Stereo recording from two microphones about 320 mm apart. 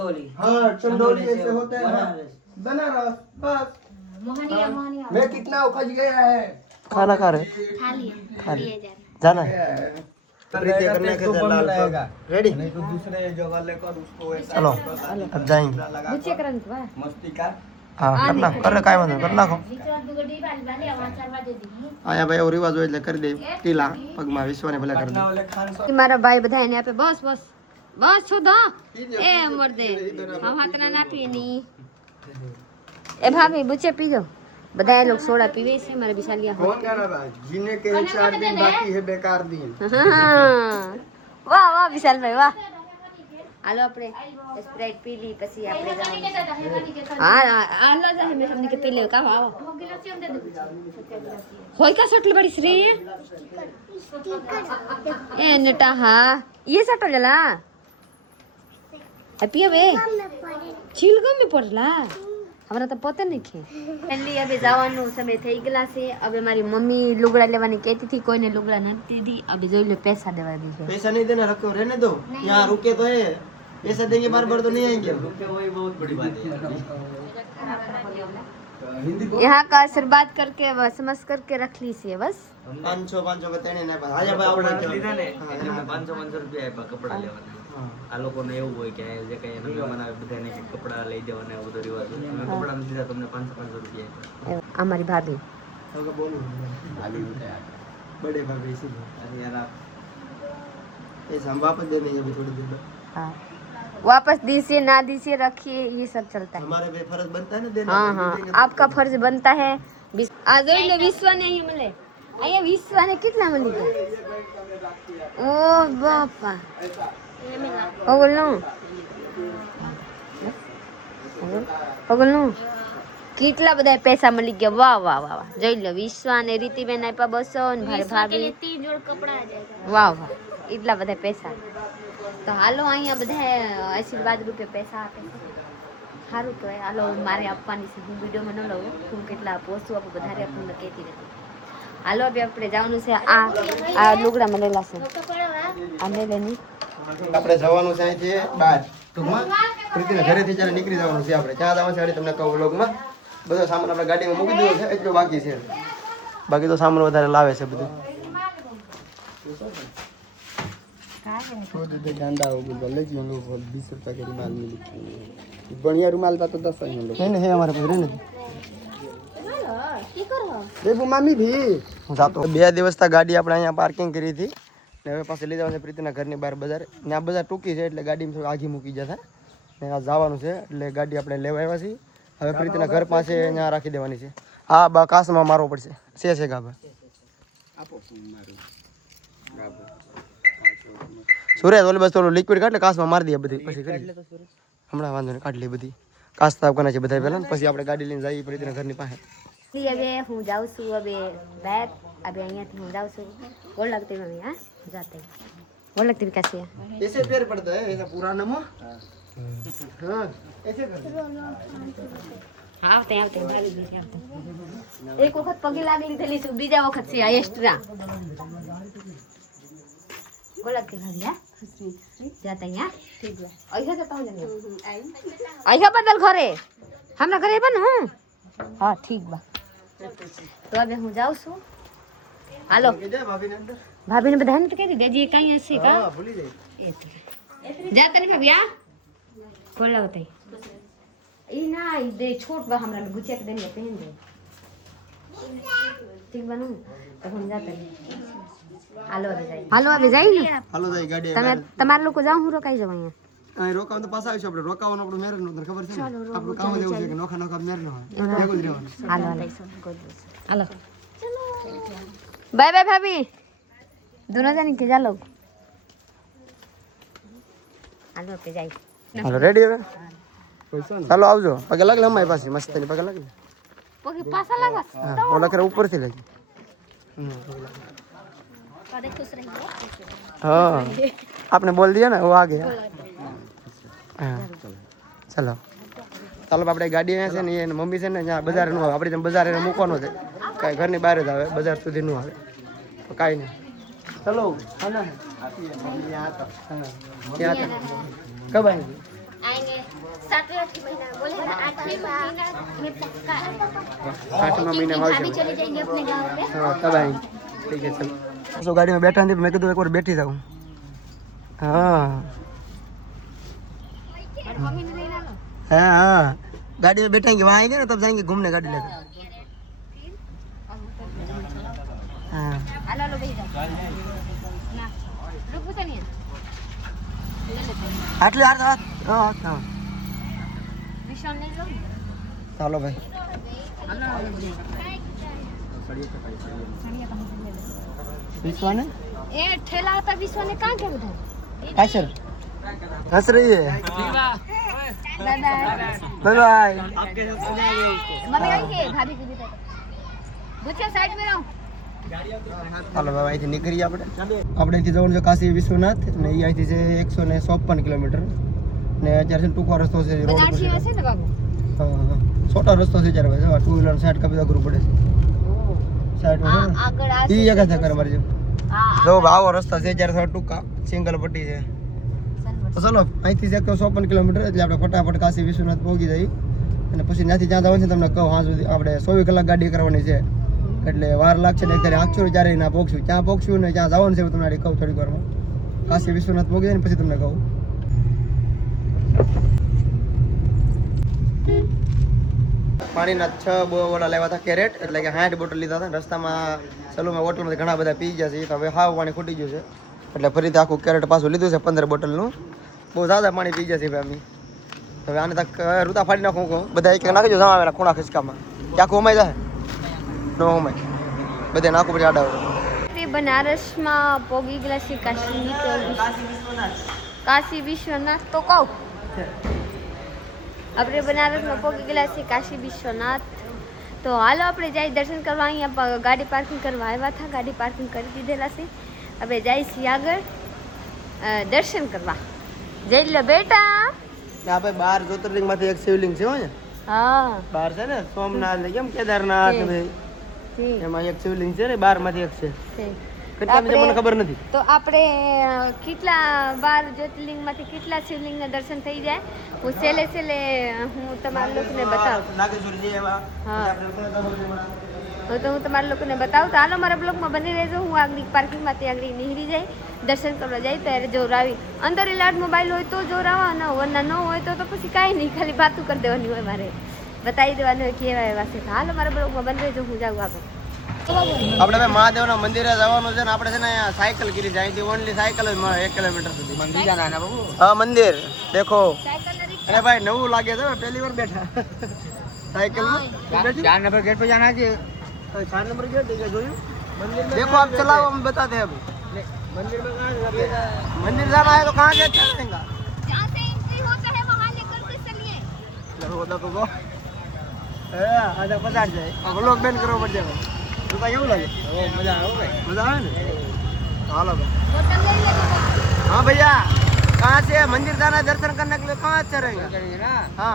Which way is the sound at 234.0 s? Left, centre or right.
Centre.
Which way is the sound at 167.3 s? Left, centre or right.
Centre.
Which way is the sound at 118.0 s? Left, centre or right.
Centre.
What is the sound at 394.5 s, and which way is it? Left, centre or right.
Speech, centre.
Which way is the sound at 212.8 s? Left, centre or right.
Centre.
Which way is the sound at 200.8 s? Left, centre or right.
Centre.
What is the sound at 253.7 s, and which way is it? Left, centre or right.
Speech, centre.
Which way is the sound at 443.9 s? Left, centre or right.
Centre.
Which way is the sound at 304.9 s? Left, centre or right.
Centre.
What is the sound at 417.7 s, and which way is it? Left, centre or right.
A woman's voice, centre.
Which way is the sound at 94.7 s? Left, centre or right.
Centre.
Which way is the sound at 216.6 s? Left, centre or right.
Centre.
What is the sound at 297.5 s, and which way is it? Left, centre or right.
Speech, centre.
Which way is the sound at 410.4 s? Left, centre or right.
Centre.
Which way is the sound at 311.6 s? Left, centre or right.
Centre.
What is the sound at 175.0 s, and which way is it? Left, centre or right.
Speech, centre.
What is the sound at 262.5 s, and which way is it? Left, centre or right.
Speech, centre.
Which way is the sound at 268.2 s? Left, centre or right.
Centre.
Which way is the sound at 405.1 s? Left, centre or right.
Centre.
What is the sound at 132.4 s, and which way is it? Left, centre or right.
A woman's voice, centre.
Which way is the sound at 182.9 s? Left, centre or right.
Centre.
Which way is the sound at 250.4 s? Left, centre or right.
Left.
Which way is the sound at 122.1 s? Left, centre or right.
Centre.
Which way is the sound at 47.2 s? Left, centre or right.
Centre.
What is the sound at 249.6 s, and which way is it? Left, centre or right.
A woman's voice, centre.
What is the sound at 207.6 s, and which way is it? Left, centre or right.
A man's voice, centre.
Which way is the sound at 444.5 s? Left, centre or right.
Centre.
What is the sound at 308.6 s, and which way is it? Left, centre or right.
Speech, centre.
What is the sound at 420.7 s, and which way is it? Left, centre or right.
A woman's voice, centre.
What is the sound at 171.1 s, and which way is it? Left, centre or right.
A man's voice, centre.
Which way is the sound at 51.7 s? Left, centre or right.
Centre.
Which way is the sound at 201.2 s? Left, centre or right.
Centre.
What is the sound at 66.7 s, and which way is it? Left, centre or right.
A woman's voice, centre.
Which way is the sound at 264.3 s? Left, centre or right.
Centre.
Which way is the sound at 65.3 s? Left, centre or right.
Left.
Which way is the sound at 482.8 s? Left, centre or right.
Centre.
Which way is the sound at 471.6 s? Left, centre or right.
Centre.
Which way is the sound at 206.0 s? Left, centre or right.
Left.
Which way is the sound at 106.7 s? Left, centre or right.
Centre.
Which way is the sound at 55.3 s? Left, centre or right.
Centre.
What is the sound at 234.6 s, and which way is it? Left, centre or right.
A woman's voice, centre.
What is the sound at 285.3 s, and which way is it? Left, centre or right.
Speech, centre.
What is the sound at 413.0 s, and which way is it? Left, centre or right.
Speech, centre.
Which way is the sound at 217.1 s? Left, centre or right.
Left.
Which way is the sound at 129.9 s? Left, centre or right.
Centre.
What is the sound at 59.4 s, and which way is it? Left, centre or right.
A woman's voice, centre.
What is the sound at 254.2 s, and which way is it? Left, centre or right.
A child's voice, centre.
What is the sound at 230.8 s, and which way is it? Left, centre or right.
A woman's voice, centre.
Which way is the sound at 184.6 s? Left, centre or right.
Centre.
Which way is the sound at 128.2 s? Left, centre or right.
Left.